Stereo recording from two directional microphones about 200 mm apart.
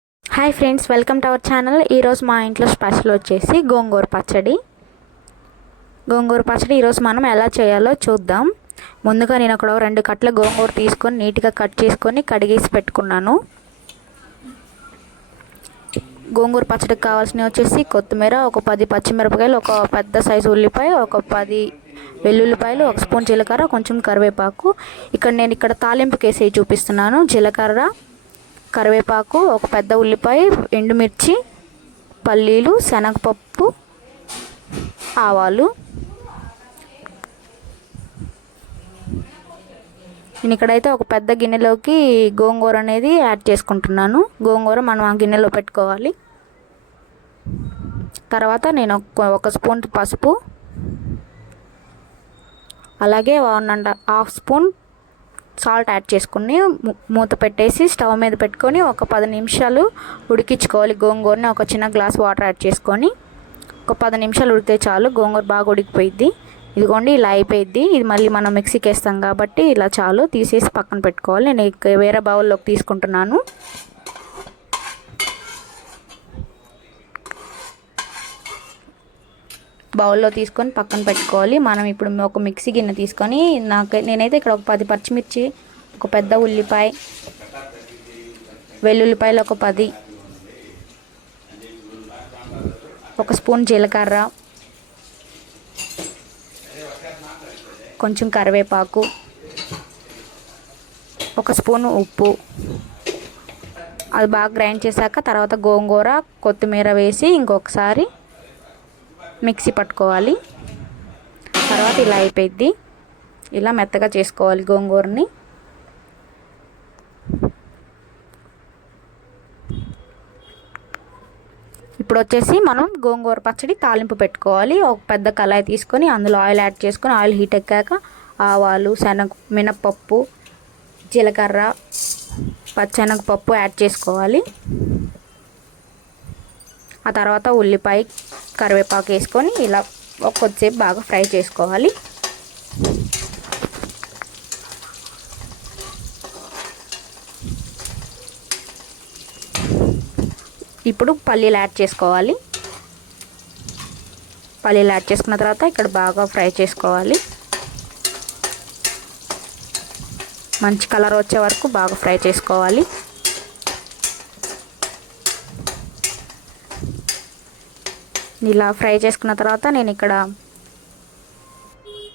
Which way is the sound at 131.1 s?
45° right (ahead or behind).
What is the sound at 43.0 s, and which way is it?
Speech, 55° right (ahead or behind).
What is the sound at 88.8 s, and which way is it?
Speech, 40° right (ahead or behind).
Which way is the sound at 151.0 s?
45° right (ahead or behind).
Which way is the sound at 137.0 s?
50° right (ahead or behind).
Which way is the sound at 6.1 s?
50° right (ahead or behind).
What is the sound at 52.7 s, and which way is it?
Speech, 45° right (ahead or behind).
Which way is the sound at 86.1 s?
35° right (ahead or behind).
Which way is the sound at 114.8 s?
30° right (ahead or behind).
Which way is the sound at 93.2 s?
40° right (ahead or behind).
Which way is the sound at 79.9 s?
40° right (ahead or behind).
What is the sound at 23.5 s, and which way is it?
A woman's voice, 50° right (ahead or behind).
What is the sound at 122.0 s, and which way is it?
A woman's voice, 45° right (ahead or behind).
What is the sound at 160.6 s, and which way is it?
Speech, 50° right (ahead or behind).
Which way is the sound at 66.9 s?
55° right (ahead or behind).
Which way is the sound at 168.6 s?
55° right (ahead or behind).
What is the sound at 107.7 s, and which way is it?
A woman's voice, 45° right (ahead or behind).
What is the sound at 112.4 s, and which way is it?
A woman's voice, 45° right (ahead or behind).